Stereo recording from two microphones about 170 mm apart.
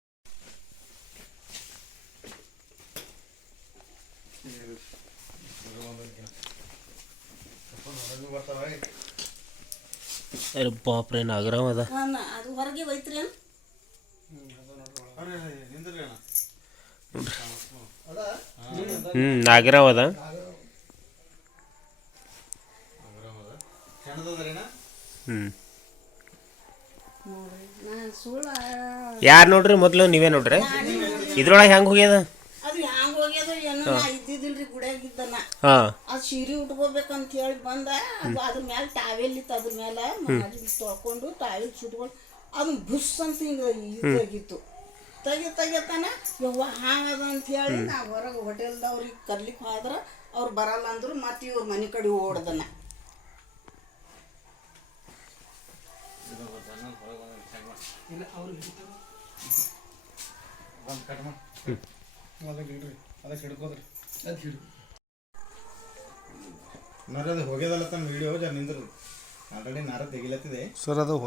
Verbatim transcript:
ಬಾಪ್ರೆ ನಾಗರಾಮ್ ಅದ ಅದು ಹೊರಗೆ ಹೋಯ್ತ್ರಿ ಹ್ಞೂ ನಾಗರಾಮ್ ಅದ ಹ್ಞೂ ಯಾರು ನೋಡ್ರಿ ಮೊದಲು ನೀವೇ ನೋಡ್ರಿ ಇದ್ರೊಳಗೆ ಹೆಂಗೆ ಹೋಗ್ಯದ ಹಾಂ ಅದು ಸೀರೆ ಉಟ್ಕೋಬೇಕಂತ ಹೇಳಿ ಬಂದ ಅದು ಅದ್ರ ಮೇಲೆ ಟಾವೆಲ್ ಇತ್ತು ಅದ್ರ ಮೇಲೆ ತೊಳ್ಕೊಂಡು ಟಾವೆಲ್ ಸುಟ್ಕೊಂಡು ಅದು ಬುಸ್ ಅಂತ ಹಿಂಗೆ ಇದಾಗಿತ್ತು ತೆಗೆ ತೆಗೆತಾನ ಯವ್ವ ಹಾಂಗದ ಅಂತ ಹೇಳಿ ನಾವು ಹೊರಗೆ ಹೋಟೆಲ್ದವ್ರಿಗೆ ಕರ್ಲಿಕ್ಕೆ ಹೋದ್ರೆ ಅವ್ರು ಬರಲ್ಲ ಅಂದ್ರು ಮತ್ತೆ ಇವ್ರ ಮನೆ ಕಡೆ ಓಡ್ದನ ನೋಡ್ರಿ ಅದು ಹೋಗ್ಯದಲ್ಲ ತನ್ನ ವಿಡಿಯೋ ಜರ ನಿಂದ್ರು ಆಲ್ರೆಡಿ ನಾರ ತೆಗಿಲತ್ತಿದೆ ಸರ್ ಅದು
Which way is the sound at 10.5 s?
30° right (ahead or behind).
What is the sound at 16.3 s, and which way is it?
Keys jangling, 40° right (ahead or behind).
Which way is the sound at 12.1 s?
30° right (ahead or behind).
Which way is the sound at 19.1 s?
5° right (ahead or behind).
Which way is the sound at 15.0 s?
Centre (ahead or behind).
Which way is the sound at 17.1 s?
5° left (ahead or behind).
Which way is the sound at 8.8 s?
35° right (ahead or behind).